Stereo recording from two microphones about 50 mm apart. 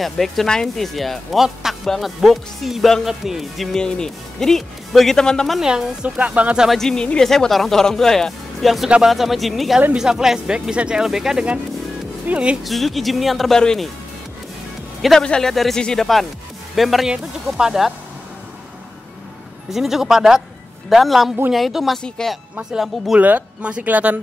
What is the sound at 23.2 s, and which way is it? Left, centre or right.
Speech, right.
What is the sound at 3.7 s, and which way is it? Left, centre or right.
Speech, centre.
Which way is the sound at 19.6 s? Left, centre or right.
Centre.